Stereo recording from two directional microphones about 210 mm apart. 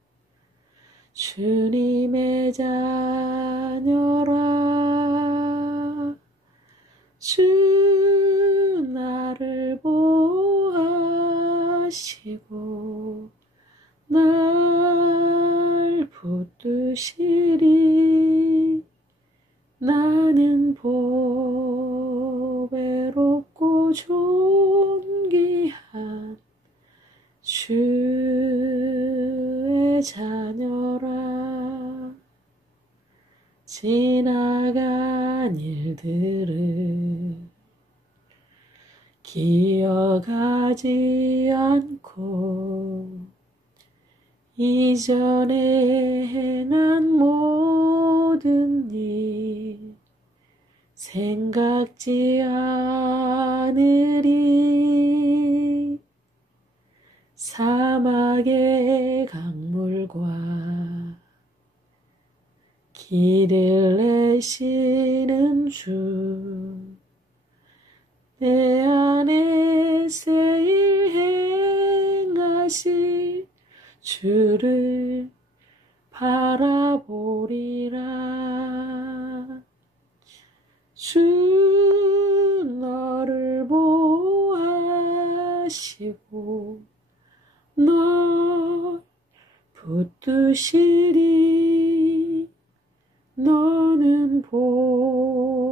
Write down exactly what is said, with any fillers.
주님의 자녀라 주 나를 보호하시고 날 붙드시리 나는 보배롭고 존귀한 주의 자녀라 지나간 일들을 기억하지 않고 이전에 행한 모든 일 생각지 않으리 사막의 강물과 길을 내시는 주 내 안에 새 일 행하실 주를 바라보리라 주 너를 보호하시고 널 붙드시리 너는 보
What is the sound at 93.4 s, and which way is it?
Lullaby, 15° right (ahead or behind).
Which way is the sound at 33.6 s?
15° right (ahead or behind).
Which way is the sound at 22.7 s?
20° right (ahead or behind).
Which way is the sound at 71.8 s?
15° right (ahead or behind).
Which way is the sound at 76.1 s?
15° right (ahead or behind).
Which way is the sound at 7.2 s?
15° right (ahead or behind).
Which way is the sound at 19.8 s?
15° right (ahead or behind).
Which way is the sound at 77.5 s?
15° right (ahead or behind).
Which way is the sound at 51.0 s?
20° right (ahead or behind).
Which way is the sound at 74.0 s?
15° right (ahead or behind).